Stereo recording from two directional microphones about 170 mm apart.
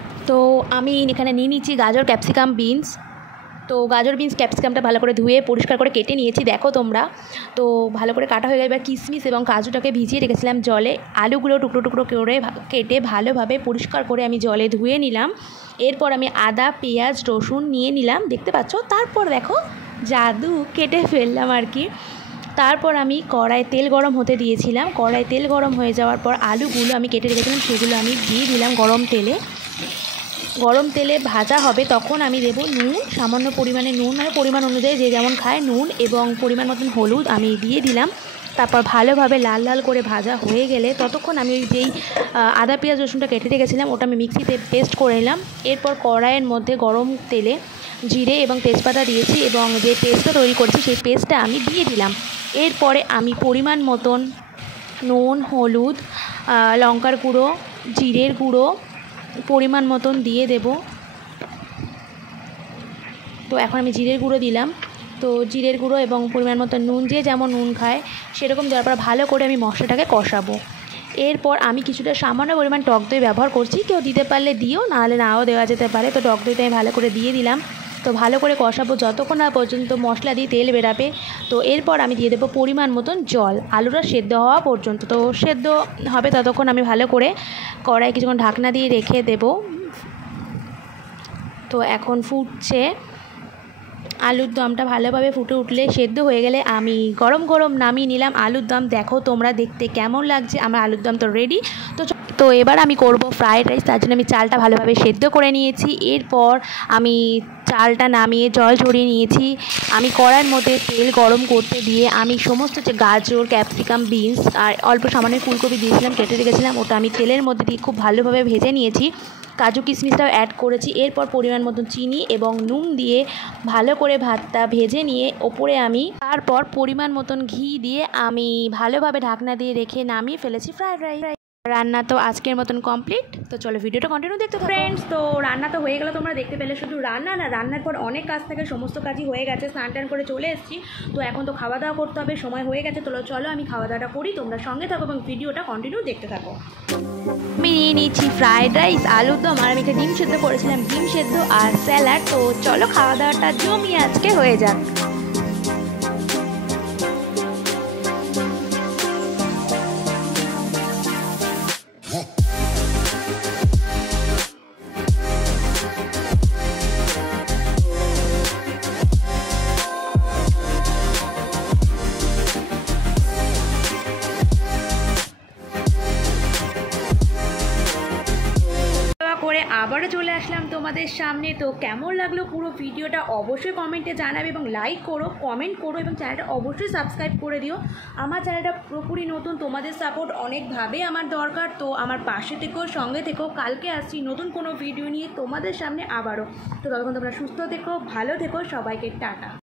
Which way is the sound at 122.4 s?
30° right (ahead or behind).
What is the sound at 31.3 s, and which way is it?
A woman's voice, 50° right (ahead or behind).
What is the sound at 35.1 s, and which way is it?
A woman's voice, 55° right (ahead or behind).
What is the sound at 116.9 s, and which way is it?
Speech, 50° right (ahead or behind).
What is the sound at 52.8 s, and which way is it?
Speech, 55° right (ahead or behind).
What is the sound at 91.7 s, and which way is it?
A woman's voice, 50° right (ahead or behind).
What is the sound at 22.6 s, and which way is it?
A woman's voice, 45° right (ahead or behind).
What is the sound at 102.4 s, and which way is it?
A woman's voice, 70° right (ahead or behind).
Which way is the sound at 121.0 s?
35° right (ahead or behind).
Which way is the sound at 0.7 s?
45° right (ahead or behind).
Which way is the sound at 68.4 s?
45° right (ahead or behind).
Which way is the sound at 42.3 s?
45° right (ahead or behind).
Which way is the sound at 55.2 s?
40° right (ahead or behind).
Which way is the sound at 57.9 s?
40° right (ahead or behind).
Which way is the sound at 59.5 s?
55° right (ahead or behind).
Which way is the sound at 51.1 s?
50° right (ahead or behind).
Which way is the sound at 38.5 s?
55° right (ahead or behind).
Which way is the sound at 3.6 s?
40° right (ahead or behind).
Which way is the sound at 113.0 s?
55° right (ahead or behind).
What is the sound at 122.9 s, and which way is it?
Speech, 40° right (ahead or behind).